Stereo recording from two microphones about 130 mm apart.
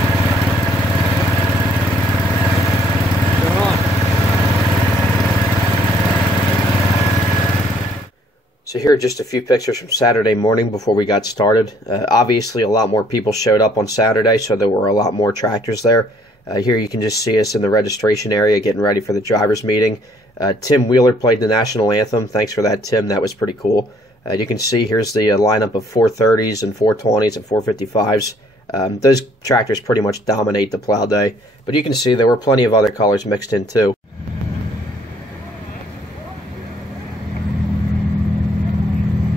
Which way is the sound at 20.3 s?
30° left (ahead or behind).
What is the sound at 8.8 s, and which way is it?
Speech, 25° left (ahead or behind).